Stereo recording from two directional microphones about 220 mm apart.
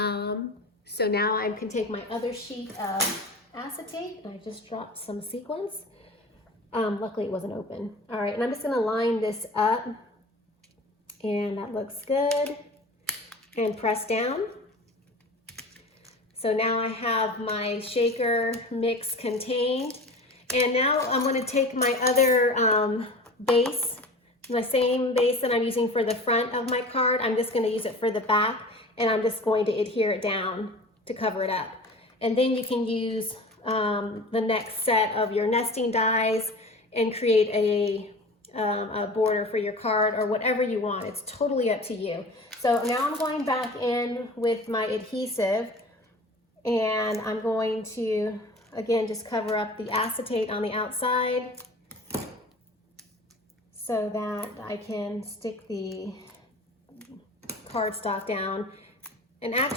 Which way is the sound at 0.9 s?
45° left (ahead or behind).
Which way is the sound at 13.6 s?
25° left (ahead or behind).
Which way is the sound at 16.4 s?
25° left (ahead or behind).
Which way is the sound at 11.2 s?
25° left (ahead or behind).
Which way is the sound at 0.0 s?
50° left (ahead or behind).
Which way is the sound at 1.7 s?
30° left (ahead or behind).